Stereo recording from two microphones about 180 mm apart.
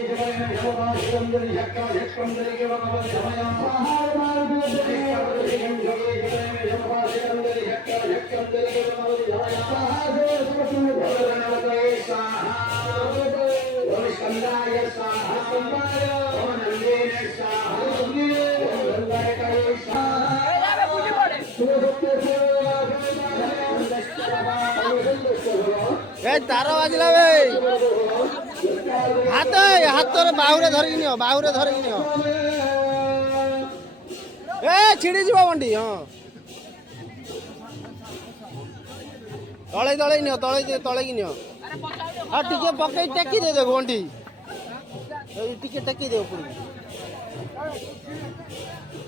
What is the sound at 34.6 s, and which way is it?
A man's voice, 5° right (ahead or behind).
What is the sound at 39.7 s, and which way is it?
A man's voice, 5° right (ahead or behind).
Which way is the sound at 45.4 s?
15° right (ahead or behind).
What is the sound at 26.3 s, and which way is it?
Speech, centre (ahead or behind).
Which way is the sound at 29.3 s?
5° right (ahead or behind).